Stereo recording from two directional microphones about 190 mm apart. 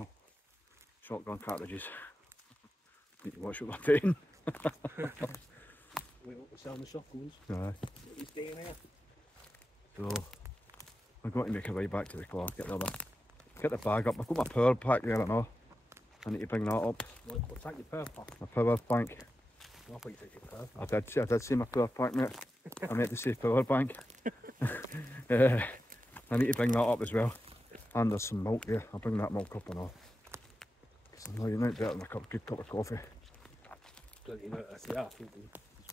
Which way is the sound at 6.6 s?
20° left (ahead or behind).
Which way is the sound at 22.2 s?
5° left (ahead or behind).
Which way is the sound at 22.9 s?
15° left (ahead or behind).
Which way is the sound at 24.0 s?
45° right (ahead or behind).